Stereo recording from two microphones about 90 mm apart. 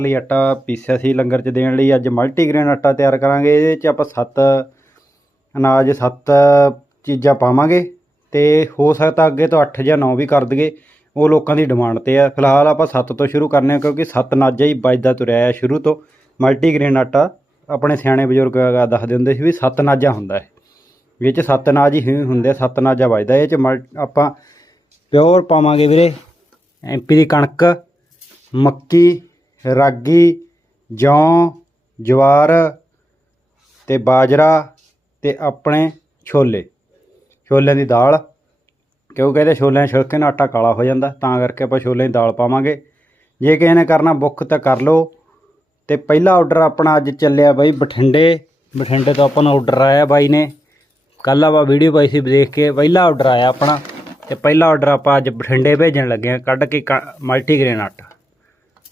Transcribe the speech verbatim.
ਲਈ ਆਟਾ ਪੀਸਿਆ ਸੀ ਲੰਗਰ 'ਚ ਦੇਣ ਲਈ। ਅੱਜ ਮਲਟੀਗ੍ਰੇਨ ਆਟਾ ਤਿਆਰ ਕਰਾਂਗੇ। ਇਹਦੇ 'ਚ ਆਪਾਂ ਸੱਤ ਅਨਾਜ ਸੱਤ ਚੀਜ਼ਾਂ ਪਾਵਾਂਗੇ ਤੇ ਹੋ ਸਕਦਾ ਅੱਗੇ ਤੋਂ ਅੱਠ ਜਾਂ ਨੌ ਵੀ ਕਰ ਦਈਏ, ਉਹ ਲੋਕਾਂ ਦੀ ਡਿਮਾਂਡ 'ਤੇ ਆ। ਫਿਲਹਾਲ ਆਪਾਂ ਸੱਤ ਤੋਂ ਸ਼ੁਰੂ ਕਰਨੇ ਆ ਕਿਉਂਕਿ ਸੱਤ ਨਾਜਾ ਹੀ ਵੱਜਦਾ ਤੁਰਿਆ ਆ ਸ਼ੁਰੂ ਤੋਂ। ਮਲਟੀਗ੍ਰੇਨ ਆਟਾ ਆਪਣੇ ਸਿਆਣੇ ਬਜ਼ੁਰਗ ਦੱਸਦੇ ਹੁੰਦੇ ਸੀ ਵੀ ਸੱਤ ਨਾਜਾ ਹੁੰਦਾ ਹੈ, ਇਹ 'ਚ ਸੱਤ ਅਨਾਜ ਹੀ ਹੁੰਦੇ, ਸੱਤ ਨਾਜਾ ਵੱਜਦਾ। ਇਹ 'ਚ ਮਲ ਆਪਾਂ ਪਿਓਰ ਪਾਵਾਂਗੇ ਵੀਰੇ ਐਮ ਪੀ ਦੀ ਕਣਕ, ਮੱਕੀ, ਰਾਗੀ, ਜੌਂ, ਜਵਾਰ ਤੇ ਬਾਜਰਾ ਤੇ ਆਪਣੇ ਛੋਲੇ, ਛੋਲਿਆਂ ਦੀ ਦਾਲ, ਕਿਉਂਕਿ ਇਹਦੇ ਛੋਲਿਆਂ ਛਿਲਕੇ ਨਾਲ ਆਟਾ ਕਾਲਾ ਹੋ ਜਾਂਦਾ, ਤਾਂ ਕਰਕੇ ਆਪਾਂ ਛੋਲਿਆਂ ਦੀ ਦਾਲ ਪਾਵਾਂਗੇ। ਜੇ ਕਿਸੇ ਨੇ ਕਰਨਾ ਬੁੱਕ ਤਾਂ ਕਰ ਲਓ। ਤੇ ਪਹਿਲਾ ਔਡਰ ਆਪਣਾ ਅੱਜ ਚੱਲਿਆ ਬਾਈ ਬਠਿੰਡੇ, ਬਠਿੰਡੇ ਤੋਂ ਆਪਾਂ ਨੂੰ ਔਡਰ ਆਇਆ ਬਾਈ ਨੇ, ਕੱਲ੍ਹ ਆਪਾਂ ਵੀਡੀਓ ਪਾਈ ਸੀ ਦੇਖ ਕੇ, ਪਹਿਲਾ ਔਡਰ ਆਇਆ ਆਪਣਾ। ਤੇ ਪਹਿਲਾ ਔਡਰ ਆਪਾਂ ਅੱਜ ਬਠਿੰਡੇ ਭੇਜਣ ਲੱਗੇ ਹਾਂ ਕੱਢ ਕੇ ਮਲਟੀਗ੍ਰੇਨ ਆਟਾ।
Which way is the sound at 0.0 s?
20° left (ahead or behind).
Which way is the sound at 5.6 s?
30° left (ahead or behind).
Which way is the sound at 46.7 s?
40° left (ahead or behind).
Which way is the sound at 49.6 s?
50° left (ahead or behind).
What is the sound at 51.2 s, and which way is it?
Speech, 50° left (ahead or behind).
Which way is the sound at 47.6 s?
65° left (ahead or behind).